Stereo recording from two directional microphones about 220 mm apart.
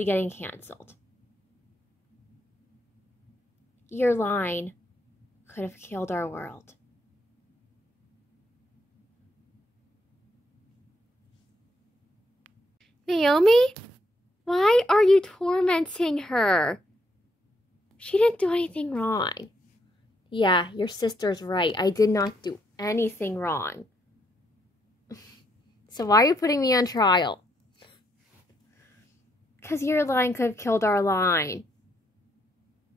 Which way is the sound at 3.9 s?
10° left (ahead or behind).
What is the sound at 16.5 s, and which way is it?
Speech, 5° left (ahead or behind).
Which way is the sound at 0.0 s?
10° left (ahead or behind).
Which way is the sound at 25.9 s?
15° left (ahead or behind).